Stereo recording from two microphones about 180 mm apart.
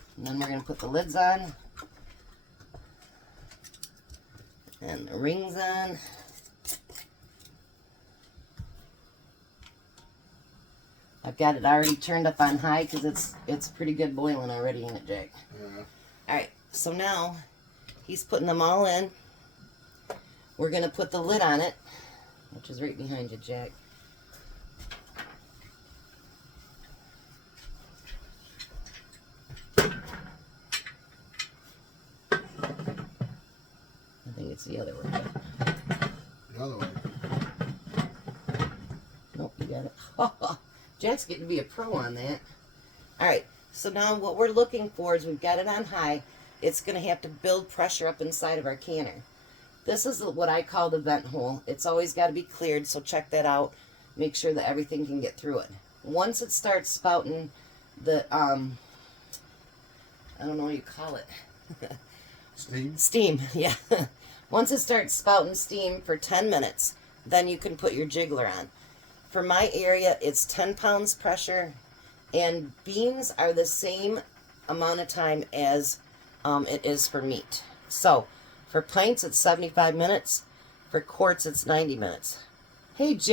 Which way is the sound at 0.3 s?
25° left (ahead or behind).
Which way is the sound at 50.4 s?
30° left (ahead or behind).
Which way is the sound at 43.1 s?
40° left (ahead or behind).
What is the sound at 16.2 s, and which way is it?
Speech, 40° left (ahead or behind).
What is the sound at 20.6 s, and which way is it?
Speech, 30° left (ahead or behind).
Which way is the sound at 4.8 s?
30° left (ahead or behind).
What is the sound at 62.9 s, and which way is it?
Speech, 35° left (ahead or behind).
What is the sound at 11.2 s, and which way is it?
Speech, 25° left (ahead or behind).